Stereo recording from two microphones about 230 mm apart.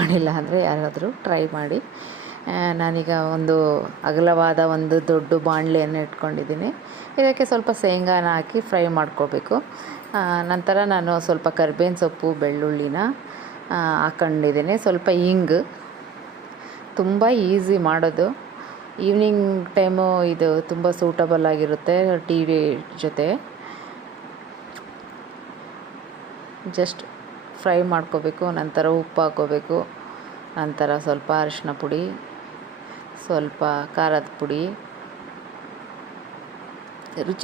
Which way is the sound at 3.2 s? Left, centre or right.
Right.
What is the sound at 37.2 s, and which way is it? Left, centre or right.
Speech, right.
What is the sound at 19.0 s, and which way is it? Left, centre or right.
Speech, right.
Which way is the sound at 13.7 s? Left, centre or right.
Centre.